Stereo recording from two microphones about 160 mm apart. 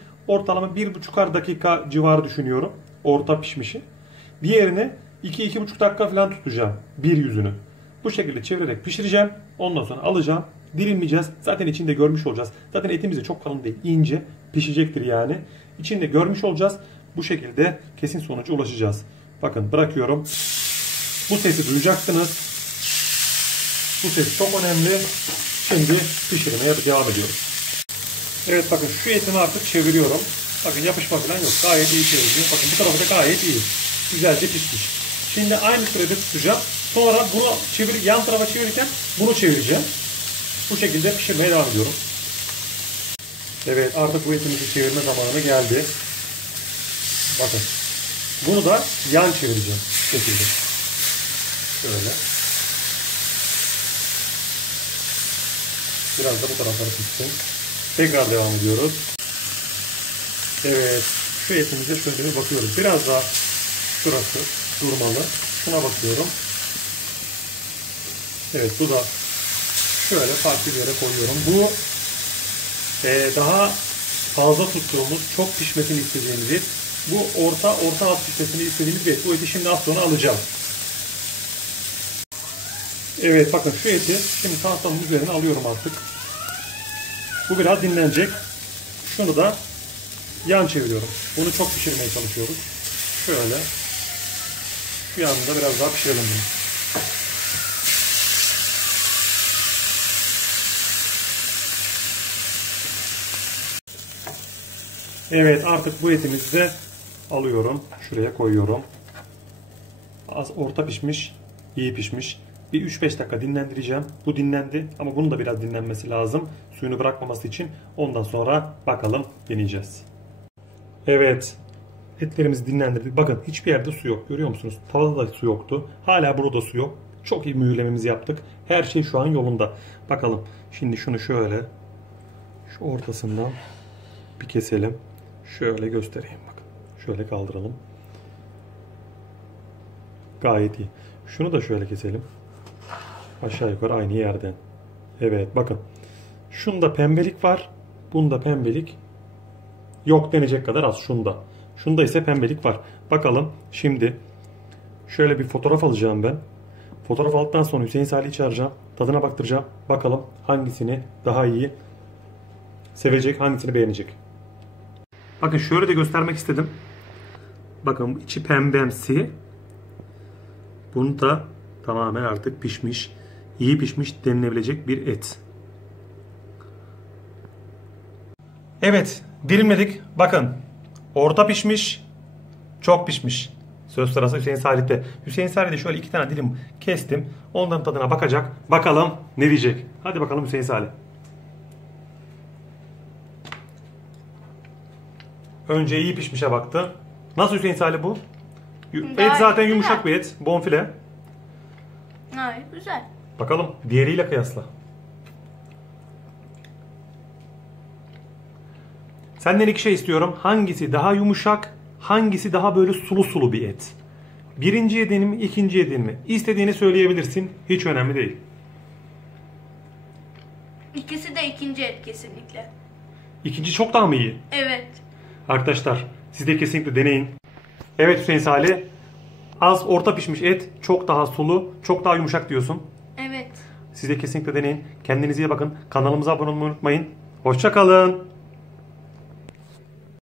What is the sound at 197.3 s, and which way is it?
Speech, centre (ahead or behind).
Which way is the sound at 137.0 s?
50° right (ahead or behind).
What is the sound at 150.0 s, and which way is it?
Speech, 30° right (ahead or behind).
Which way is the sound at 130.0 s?
75° right (ahead or behind).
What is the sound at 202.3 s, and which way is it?
Speech, 5° left (ahead or behind).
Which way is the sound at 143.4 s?
55° right (ahead or behind).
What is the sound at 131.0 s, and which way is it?
Speech, 75° right (ahead or behind).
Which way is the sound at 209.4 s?
Centre (ahead or behind).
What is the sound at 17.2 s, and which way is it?
Speech, 55° right (ahead or behind).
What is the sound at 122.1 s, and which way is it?
Speech, 60° right (ahead or behind).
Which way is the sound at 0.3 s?
40° right (ahead or behind).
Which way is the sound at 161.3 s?
50° right (ahead or behind).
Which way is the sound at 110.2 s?
50° right (ahead or behind).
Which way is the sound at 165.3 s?
5° left (ahead or behind).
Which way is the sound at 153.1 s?
55° right (ahead or behind).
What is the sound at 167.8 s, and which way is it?
Speech, 5° left (ahead or behind).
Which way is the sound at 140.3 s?
55° right (ahead or behind).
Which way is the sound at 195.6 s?
5° left (ahead or behind).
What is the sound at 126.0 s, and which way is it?
Speech, 55° right (ahead or behind).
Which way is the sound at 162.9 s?
40° right (ahead or behind).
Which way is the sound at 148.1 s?
40° right (ahead or behind).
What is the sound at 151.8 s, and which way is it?
Speech, 40° right (ahead or behind).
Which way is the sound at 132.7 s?
75° right (ahead or behind).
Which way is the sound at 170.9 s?
5° left (ahead or behind).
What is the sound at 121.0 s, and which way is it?
Speech, 40° right (ahead or behind).